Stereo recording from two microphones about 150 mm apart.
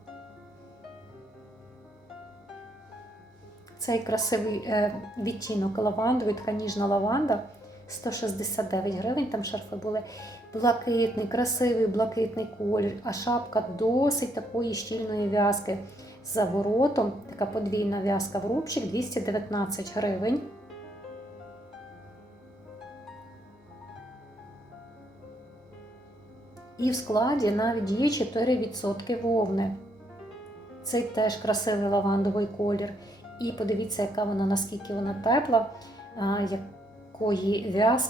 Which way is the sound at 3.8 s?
25° left (ahead or behind).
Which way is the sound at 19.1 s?
25° left (ahead or behind).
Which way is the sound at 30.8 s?
25° left (ahead or behind).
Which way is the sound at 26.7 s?
25° left (ahead or behind).